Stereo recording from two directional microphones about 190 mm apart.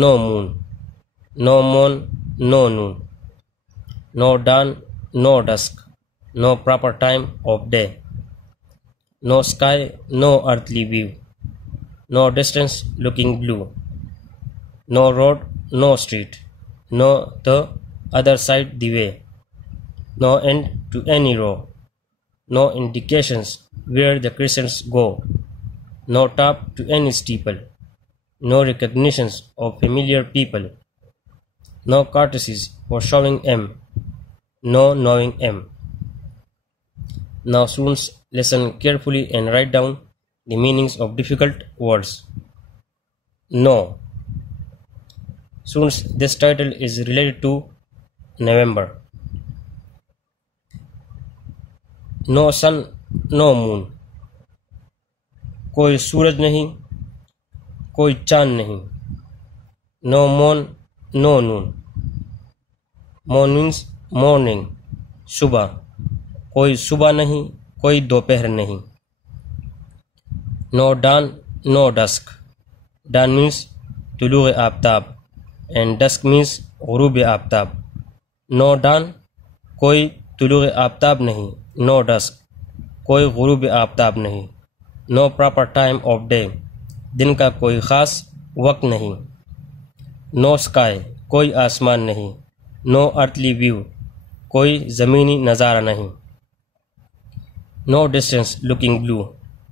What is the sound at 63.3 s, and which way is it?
A man's voice, 25° left (ahead or behind).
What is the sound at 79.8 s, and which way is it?
A man's voice, 30° left (ahead or behind).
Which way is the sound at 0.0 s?
25° left (ahead or behind).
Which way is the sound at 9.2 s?
25° left (ahead or behind).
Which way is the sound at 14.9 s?
25° left (ahead or behind).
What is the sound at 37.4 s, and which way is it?
Speech, 25° left (ahead or behind).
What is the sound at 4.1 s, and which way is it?
A man's voice, 25° left (ahead or behind).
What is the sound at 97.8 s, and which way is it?
A man's voice, 30° left (ahead or behind).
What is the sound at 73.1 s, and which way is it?
Speech, 25° left (ahead or behind).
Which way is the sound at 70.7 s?
30° left (ahead or behind).